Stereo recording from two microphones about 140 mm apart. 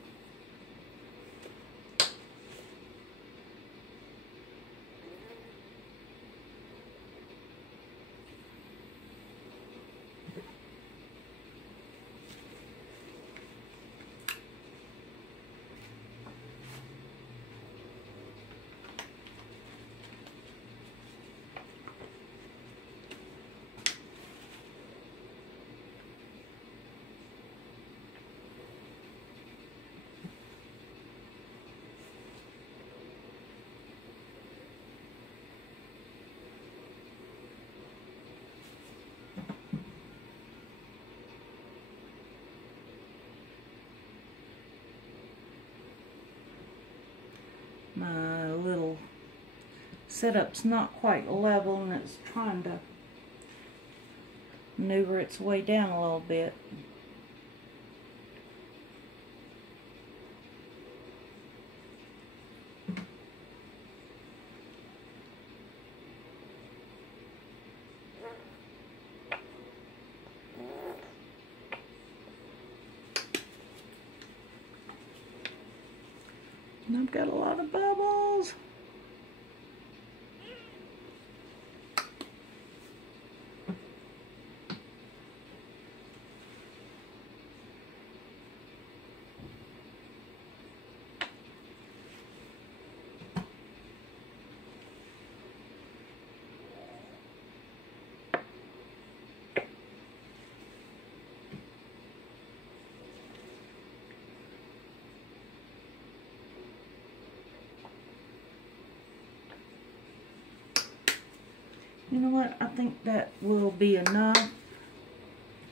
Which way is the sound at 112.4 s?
90° right.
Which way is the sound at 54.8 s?
75° right (ahead or behind).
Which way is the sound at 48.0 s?
90° right.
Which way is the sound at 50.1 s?
90° right.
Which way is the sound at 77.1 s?
90° right.